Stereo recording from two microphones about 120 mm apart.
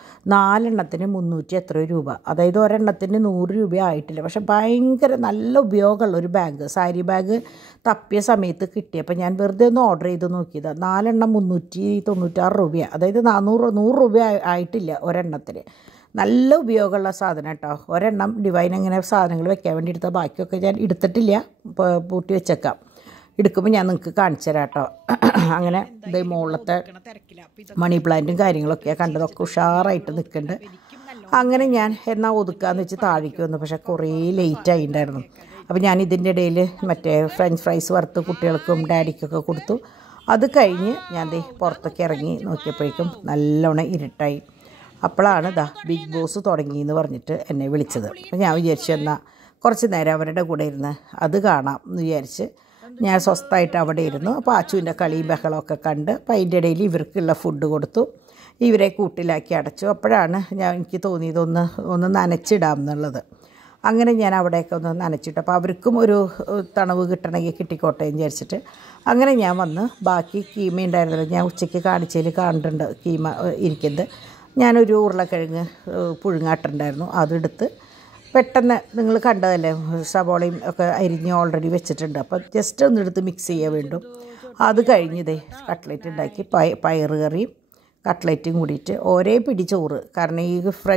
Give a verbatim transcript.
നാലെണ്ണത്തിന് മുന്നൂറ്റി എത്ര രൂപ, അതായത് ഒരെണ്ണത്തിന് നൂറ് രൂപ ആയിട്ടില്ല. പക്ഷെ ഭയങ്കര നല്ല ഉപയോഗമുള്ളൊരു ബാഗ്, സാരി ബാഗ് തപ്പിയ സമയത്ത് കിട്ടിയപ്പോൾ ഞാൻ വെറുതെ ഒന്ന് ഓർഡർ ചെയ്ത് നോക്കിയതാണ്. നാലെണ്ണം മുന്നൂറ്റി തൊണ്ണൂറ്റാറ് രൂപയാണ്, അതായത് നാനൂറ് നൂറ് രൂപ ആയിട്ടില്ല ഒരെണ്ണത്തിന്. നല്ല ഉപയോഗമുള്ള സാധനം കേട്ടോ. ഒരെണ്ണം ഡിവൈൻ അങ്ങനെ സാധനങ്ങൾ വെക്കാൻ വേണ്ടി എടുത്താൽ ബാക്കിയൊക്കെ ഞാൻ എടുത്തിട്ടില്ല, പൂട്ടി വെച്ചേക്കാം. എടുക്കുമ്പോൾ ഞാൻ നിങ്ങൾക്ക് കാണിച്ചു തരാം കേട്ടോ. അങ്ങനെ ഇത് മുകളിലത്തെ മണി പ്ലാന്റും കാര്യങ്ങളൊക്കെയാണ് കണ്ടതൊക്കെ ഉഷാറായിട്ട് നിൽക്കുന്നുണ്ട്. അങ്ങനെ ഞാൻ എന്നാൽ ഒതുക്കാമെന്ന് വെച്ച് താഴേക്ക് വന്നു. പക്ഷേ കുറേ ലേറ്റ് ആയിട്ടുണ്ടായിരുന്നു. അപ്പോൾ ഞാൻ ഇതിൻ്റെ ഇടയിൽ മറ്റേ ഫ്രഞ്ച് ഫ്രൈസ് വറുത്ത് കുട്ടികൾക്കും ഡാഡിക്കൊക്കെ കൊടുത്തു. അത് കഴിഞ്ഞ് ഞാൻ ദേ പുറത്തൊക്കെ ഇറങ്ങി നോക്കിയപ്പോഴേക്കും നല്ലോണം ഇരുട്ടായി. അപ്പോഴാണ് ദാ ബിഗ് ബോസ് തുടങ്ങിയെന്ന് പറഞ്ഞിട്ട് എന്നെ വിളിച്ചത്. അപ്പോൾ ഞാൻ വിചാരിച്ചു എന്നാൽ കുറച്ച് നേരം അവരുടെ കൂടെ ഇരുന്ന് അത് കാണാം എന്ന് വിചാരിച്ച് ഞാൻ സ്വസ്ഥമായിട്ട് അവിടെ ഇരുന്നു. അപ്പോൾ ആച്ചുവിൻ്റെ കളിയും ബഹളമൊക്കെ കണ്ട് അപ്പോൾ അതിൻ്റെ ഇടയിൽ ഇവർക്കുള്ള ഫുഡ് കൊടുത്തു, ഇവരെ കൂട്ടിലാക്കി അടച്ചു. അപ്പോഴാണ് ഞാൻ എനിക്ക് തോന്നിയതൊന്ന് ഒന്ന് നനച്ചിടാം എന്നുള്ളത്. അങ്ങനെ ഞാൻ അവിടെയൊക്കെ ഒന്ന് നനച്ചിട്ട് അപ്പോൾ അവർക്കും ഒരു തണവ് കിട്ടണമെങ്കിൽ കിട്ടിക്കോട്ടെ എന്ന് വിചാരിച്ചിട്ട് അങ്ങനെ ഞാൻ വന്ന് ബാക്കി കീമ ഉണ്ടായിരുന്നല്ലോ, ഞാൻ ഉച്ചയ്ക്ക് കാണിച്ചതിൽ കണ്ടിട്ടുണ്ട് കീമ ഇരിക്കുന്നത്. ഞാനൊരു ഉരുളക്കിഴങ്ങ് പുഴുങ്ങാട്ടുണ്ടായിരുന്നു, അതെടുത്ത് പെട്ടെന്ന് നിങ്ങൾ കണ്ടതല്ലേ സവോളയും ഒക്കെ അരിഞ്ഞ് ഓൾറെഡി വെച്ചിട്ടുണ്ട്. അപ്പോൾ ജസ്റ്റ് ഒന്ന് എടുത്ത് മിക്സ് ചെയ്യാൻ വേണ്ടും. അത് കഴിഞ്ഞതേ കട്ട്ലേറ്റ് ഉണ്ടാക്കി, പയ പയറ് കറിയും കട്ട്ലേറ്റും കൂടിയിട്ട് ഒരേ പിടി ചോറ്. കാരണം ഈ ഫ്രഞ്ച്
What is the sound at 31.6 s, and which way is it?
Speech, centre (ahead or behind).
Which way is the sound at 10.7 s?
30° left (ahead or behind).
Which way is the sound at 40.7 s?
Centre (ahead or behind).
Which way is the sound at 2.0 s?
5° left (ahead or behind).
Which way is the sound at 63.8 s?
25° left (ahead or behind).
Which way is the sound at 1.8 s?
20° left (ahead or behind).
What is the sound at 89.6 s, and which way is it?
Speech, centre (ahead or behind).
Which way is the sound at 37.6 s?
30° left (ahead or behind).